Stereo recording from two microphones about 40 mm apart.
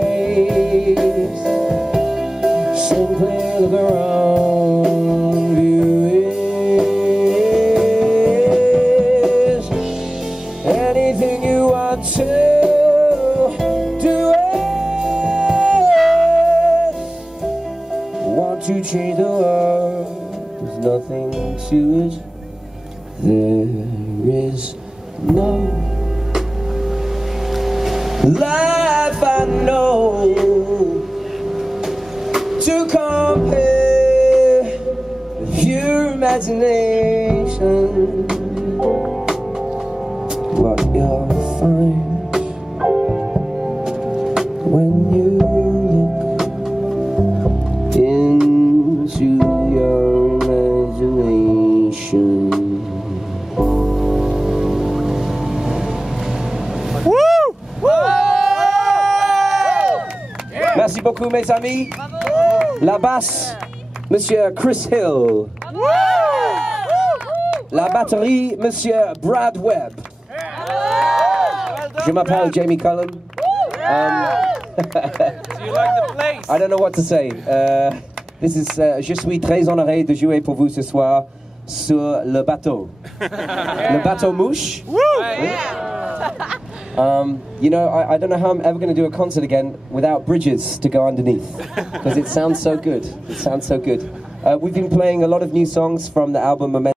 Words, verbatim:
Simply look around you is anything you want to do it. Want to change the world, there's nothing to it. There is no life I know to compare with your imagination. What you'll find when you look into your imagination. Merci beaucoup mes amis. La basse, Monsieur Chris Hill. La batterie, Monsieur Brad Webb. Je m'appelle Jamie Cullen. Um, Do you like the place? I don't know what to say. Uh, this is. Uh, je suis très honoré de jouer pour vous ce soir sur le bateau. Le bateau mouche. Um, you know, I, I don't know how I'm ever going to do a concert again without bridges to go underneath, because it sounds so good. It sounds so good. Uh, we've been playing a lot of new songs from the album Momentum.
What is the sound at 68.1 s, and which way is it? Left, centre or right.
Speech, right.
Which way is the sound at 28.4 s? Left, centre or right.
Centre.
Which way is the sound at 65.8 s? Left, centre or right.
Centre.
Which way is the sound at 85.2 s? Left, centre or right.
Centre.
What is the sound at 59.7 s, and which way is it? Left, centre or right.
Music, centre.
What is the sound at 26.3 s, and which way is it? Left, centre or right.
Vehicle, centre.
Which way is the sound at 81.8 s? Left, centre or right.
Centre.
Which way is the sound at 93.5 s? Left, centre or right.
Centre.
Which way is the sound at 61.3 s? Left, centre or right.
Right.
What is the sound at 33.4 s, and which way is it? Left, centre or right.
Music, centre.